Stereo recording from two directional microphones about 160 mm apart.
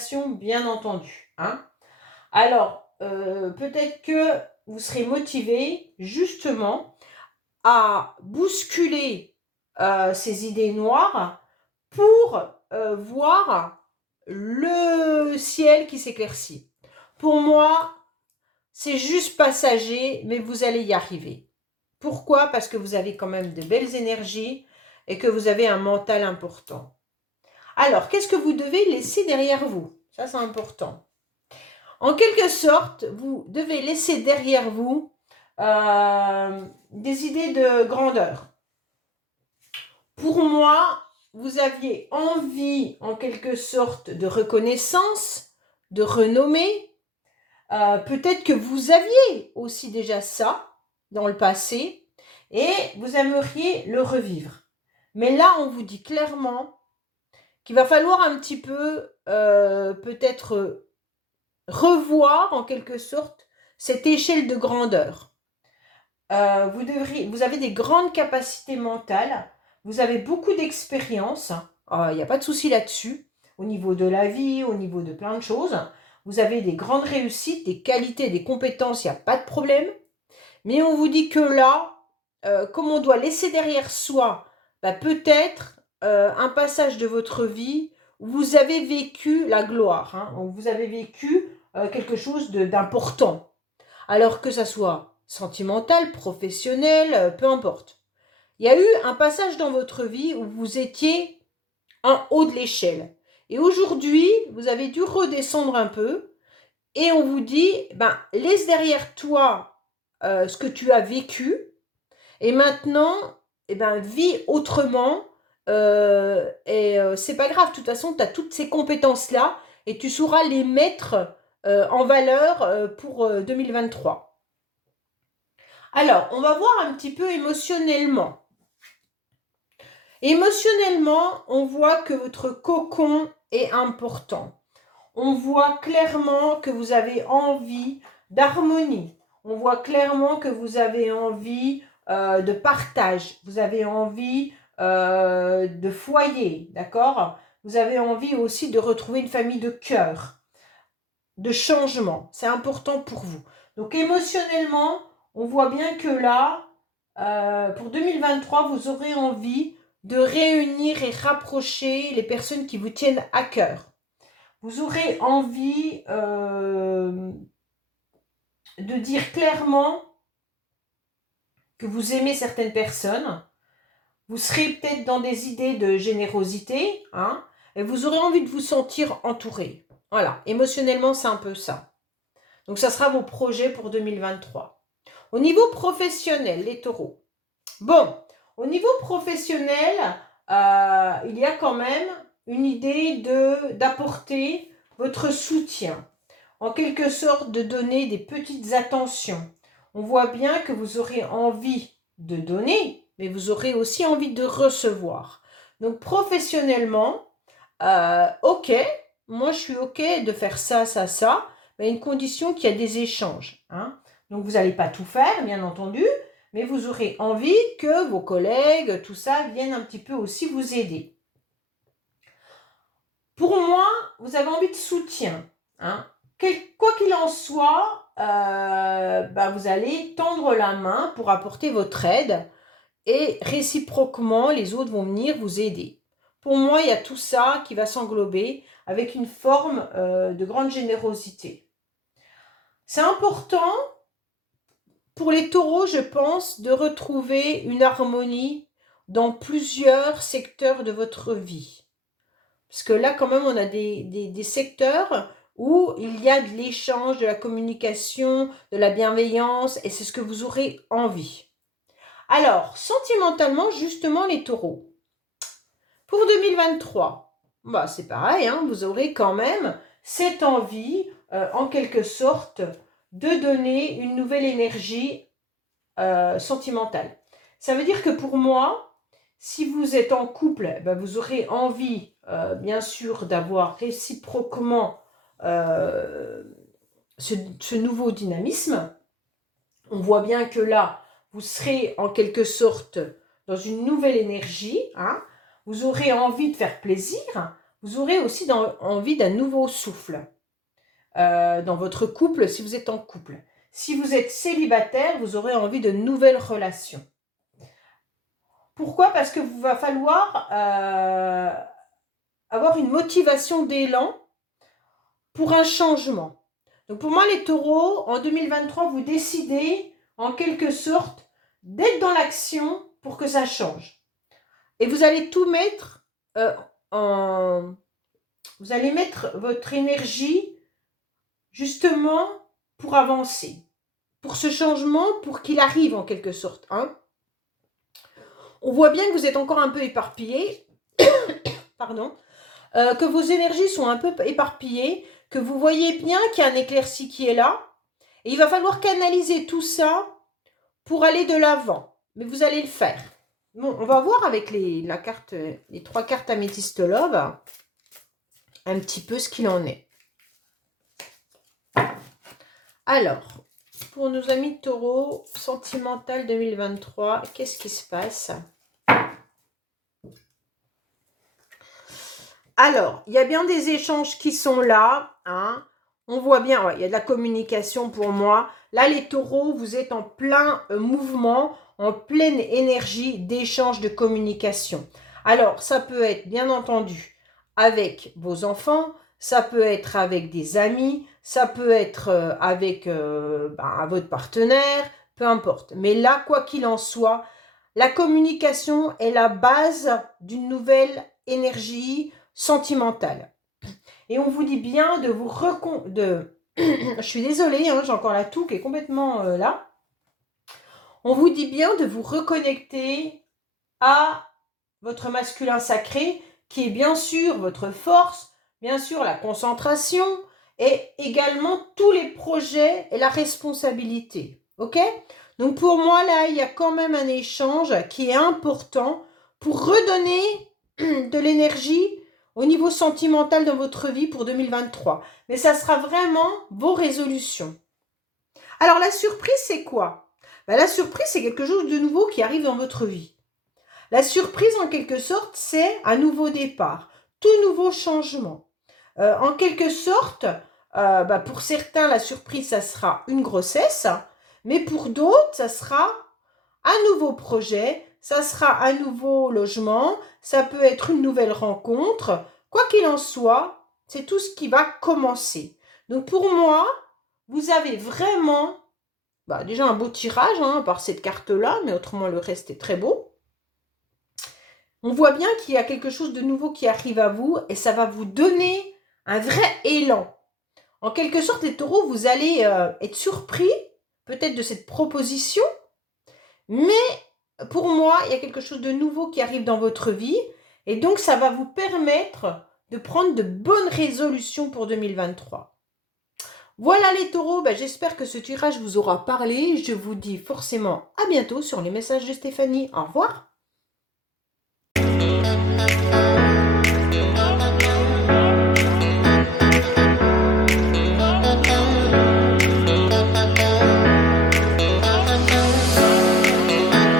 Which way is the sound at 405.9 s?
35° left (ahead or behind).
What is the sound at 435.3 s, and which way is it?
A woman's voice, 40° left (ahead or behind).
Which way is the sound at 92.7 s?
40° left (ahead or behind).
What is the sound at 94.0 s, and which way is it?
A woman's voice, 35° left (ahead or behind).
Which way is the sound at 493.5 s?
30° left (ahead or behind).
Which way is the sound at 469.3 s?
30° left (ahead or behind).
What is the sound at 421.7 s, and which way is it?
Speech, 45° left (ahead or behind).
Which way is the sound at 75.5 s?
20° left (ahead or behind).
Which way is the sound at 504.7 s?
Centre (ahead or behind).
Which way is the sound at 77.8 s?
30° left (ahead or behind).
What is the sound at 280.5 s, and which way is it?
Speech, 40° left (ahead or behind).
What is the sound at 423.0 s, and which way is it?
Speech, 25° left (ahead or behind).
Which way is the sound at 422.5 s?
25° left (ahead or behind).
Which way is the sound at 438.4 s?
15° left (ahead or behind).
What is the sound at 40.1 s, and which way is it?
Speech, 45° left (ahead or behind).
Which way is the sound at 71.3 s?
40° left (ahead or behind).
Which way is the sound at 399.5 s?
25° left (ahead or behind).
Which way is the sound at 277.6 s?
45° left (ahead or behind).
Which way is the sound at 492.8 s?
40° left (ahead or behind).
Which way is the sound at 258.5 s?
30° left (ahead or behind).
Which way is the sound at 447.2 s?
30° left (ahead or behind).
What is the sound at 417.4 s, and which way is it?
A woman's voice, 40° left (ahead or behind).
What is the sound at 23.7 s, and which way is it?
Speech, 45° left (ahead or behind).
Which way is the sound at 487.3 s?
30° left (ahead or behind).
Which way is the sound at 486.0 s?
30° left (ahead or behind).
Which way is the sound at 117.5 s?
35° left (ahead or behind).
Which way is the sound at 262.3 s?
45° left (ahead or behind).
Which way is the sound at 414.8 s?
45° left (ahead or behind).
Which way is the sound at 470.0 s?
30° left (ahead or behind).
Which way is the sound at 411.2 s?
30° left (ahead or behind).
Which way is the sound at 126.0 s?
45° left (ahead or behind).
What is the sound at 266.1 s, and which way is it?
Speech, 40° left (ahead or behind).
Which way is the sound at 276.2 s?
45° left (ahead or behind).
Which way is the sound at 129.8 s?
45° left (ahead or behind).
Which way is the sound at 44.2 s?
40° left (ahead or behind).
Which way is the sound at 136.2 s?
40° left (ahead or behind).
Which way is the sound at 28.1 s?
35° left (ahead or behind).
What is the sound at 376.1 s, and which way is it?
Speech, 20° left (ahead or behind).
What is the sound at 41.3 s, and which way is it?
Speech, 35° left (ahead or behind).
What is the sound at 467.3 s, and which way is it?
A woman's voice, 45° left (ahead or behind).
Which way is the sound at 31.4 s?
45° left (ahead or behind).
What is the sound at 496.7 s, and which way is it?
A woman's voice, 30° left (ahead or behind).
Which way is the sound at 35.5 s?
45° left (ahead or behind).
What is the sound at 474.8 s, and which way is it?
A woman's voice, 25° left (ahead or behind).